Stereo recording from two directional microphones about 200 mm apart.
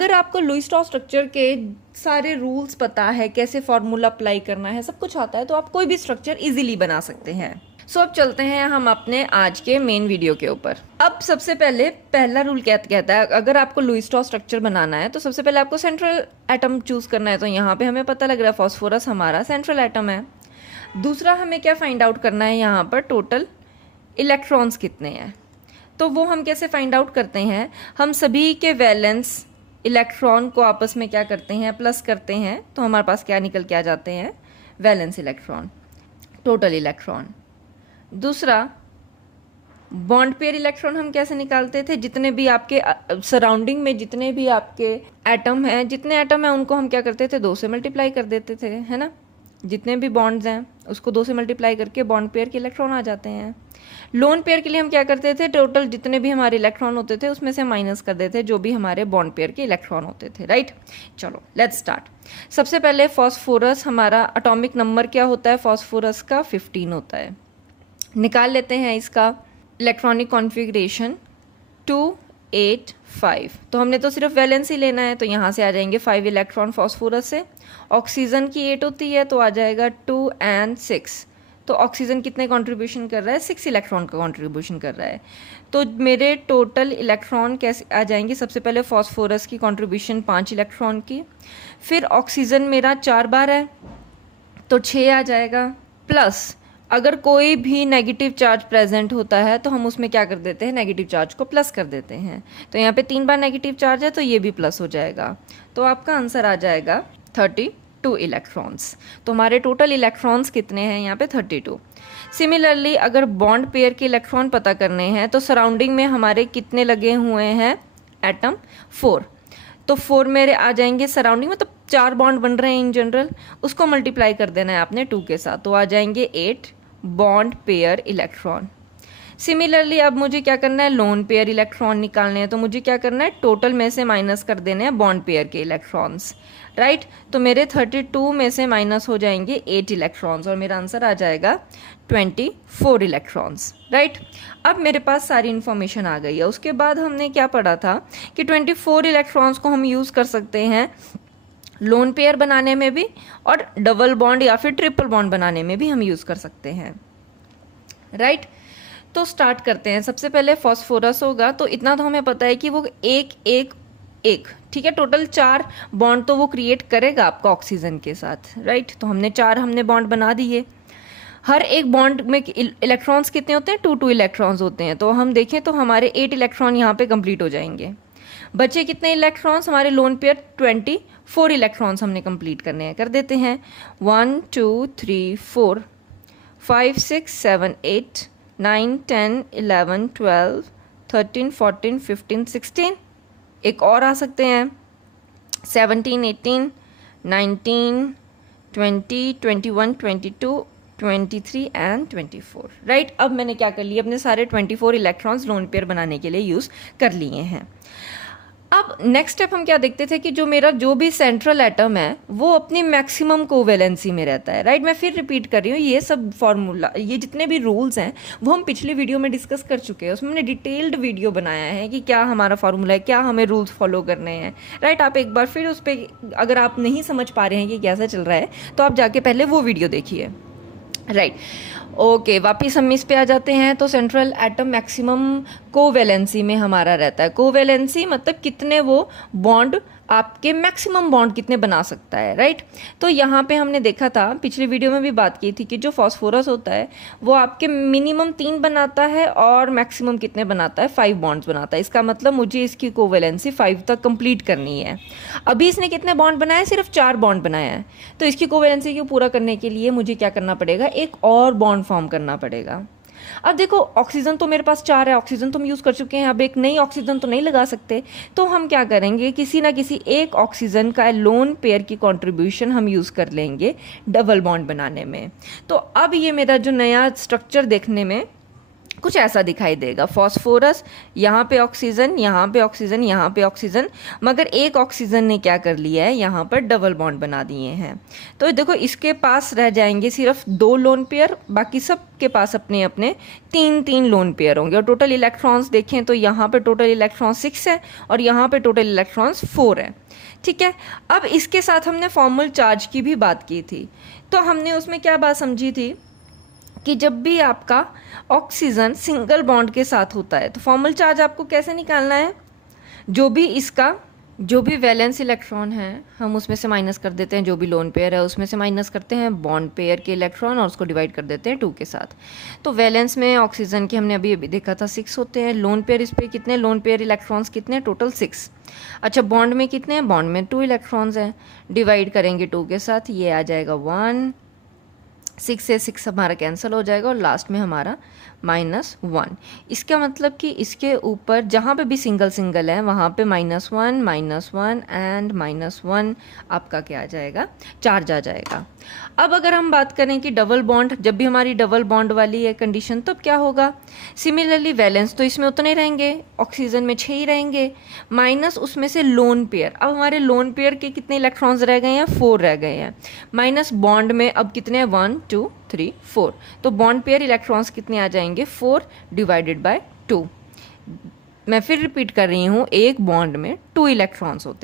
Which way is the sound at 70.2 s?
45° right (ahead or behind).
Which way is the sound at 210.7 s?
40° right (ahead or behind).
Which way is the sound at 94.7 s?
50° right (ahead or behind).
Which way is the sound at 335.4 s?
50° right (ahead or behind).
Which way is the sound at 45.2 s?
45° right (ahead or behind).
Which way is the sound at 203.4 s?
20° right (ahead or behind).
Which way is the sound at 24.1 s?
45° right (ahead or behind).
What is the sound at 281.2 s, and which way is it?
A woman's voice, 55° right (ahead or behind).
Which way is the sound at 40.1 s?
50° right (ahead or behind).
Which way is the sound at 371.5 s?
50° right (ahead or behind).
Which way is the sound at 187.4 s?
50° right (ahead or behind).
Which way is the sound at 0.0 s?
40° right (ahead or behind).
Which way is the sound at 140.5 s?
50° right (ahead or behind).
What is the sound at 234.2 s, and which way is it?
A woman's voice, 40° right (ahead or behind).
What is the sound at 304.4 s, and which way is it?
A woman's voice, 50° right (ahead or behind).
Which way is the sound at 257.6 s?
45° right (ahead or behind).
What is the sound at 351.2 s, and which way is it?
A woman's voice, 55° right (ahead or behind).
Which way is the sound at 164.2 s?
50° right (ahead or behind).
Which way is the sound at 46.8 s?
45° right (ahead or behind).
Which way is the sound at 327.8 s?
50° right (ahead or behind).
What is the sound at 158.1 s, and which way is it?
A woman's voice, 45° right (ahead or behind).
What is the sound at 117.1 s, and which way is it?
Speech, 50° right (ahead or behind).